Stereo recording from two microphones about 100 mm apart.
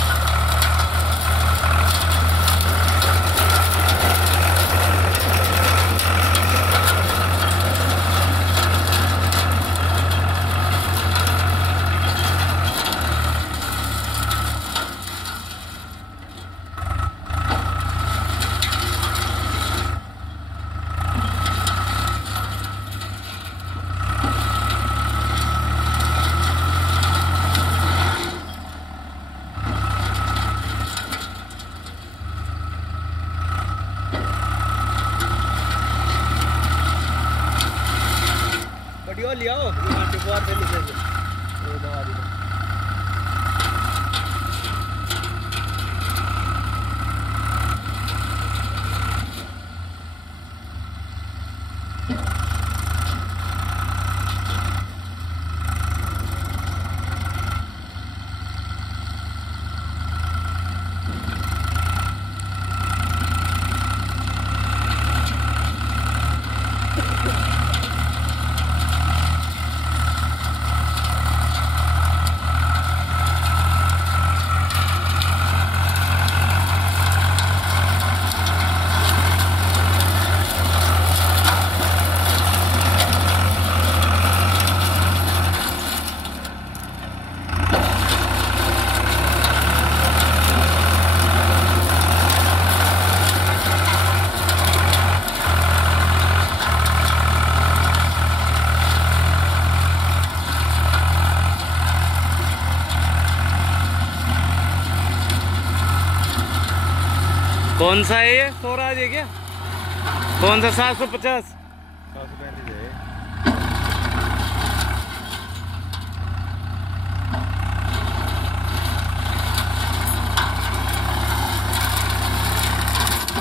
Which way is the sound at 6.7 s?
10° right (ahead or behind).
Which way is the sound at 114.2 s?
55° right (ahead or behind).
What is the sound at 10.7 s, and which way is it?
Vehicle, 65° right (ahead or behind).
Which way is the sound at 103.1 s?
50° right (ahead or behind).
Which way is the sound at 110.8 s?
15° left (ahead or behind).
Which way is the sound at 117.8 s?
60° right (ahead or behind).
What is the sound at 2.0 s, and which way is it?
Vehicle, 50° right (ahead or behind).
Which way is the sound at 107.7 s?
10° right (ahead or behind).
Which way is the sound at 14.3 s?
55° right (ahead or behind).